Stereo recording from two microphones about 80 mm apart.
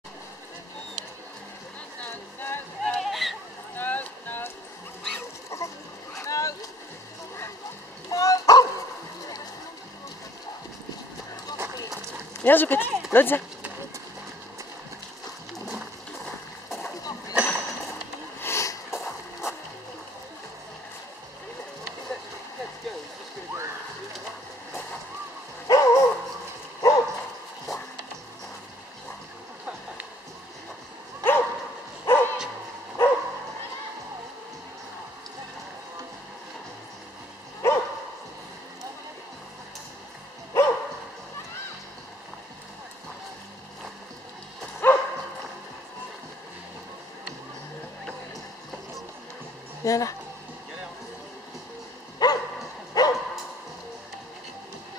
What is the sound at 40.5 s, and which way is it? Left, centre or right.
Bow-wow, left.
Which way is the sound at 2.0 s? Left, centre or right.
Left.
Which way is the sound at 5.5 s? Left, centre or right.
Left.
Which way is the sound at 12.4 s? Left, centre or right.
Left.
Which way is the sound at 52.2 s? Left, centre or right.
Left.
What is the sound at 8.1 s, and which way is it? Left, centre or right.
Dog, left.